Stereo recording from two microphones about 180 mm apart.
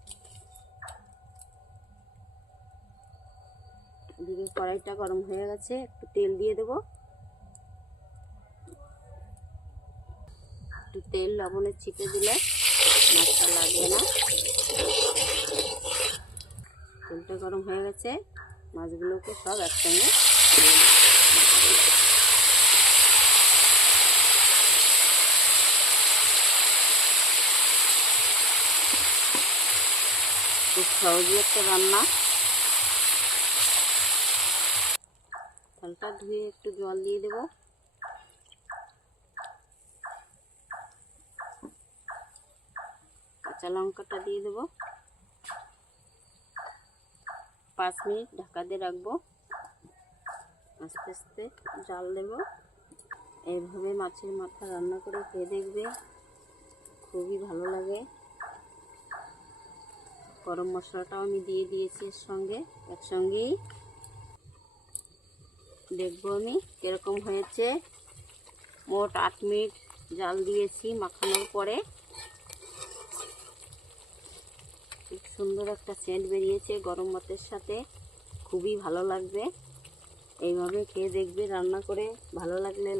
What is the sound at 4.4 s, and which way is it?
A woman's voice, 20° left (ahead or behind).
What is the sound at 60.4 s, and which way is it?
Speech, 20° left (ahead or behind).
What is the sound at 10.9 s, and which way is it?
A woman's voice, 20° left (ahead or behind).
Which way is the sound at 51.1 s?
20° left (ahead or behind).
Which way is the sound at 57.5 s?
20° left (ahead or behind).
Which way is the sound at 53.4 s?
20° left (ahead or behind).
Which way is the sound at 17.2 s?
20° left (ahead or behind).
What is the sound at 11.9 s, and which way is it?
Water, centre (ahead or behind).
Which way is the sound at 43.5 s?
10° left (ahead or behind).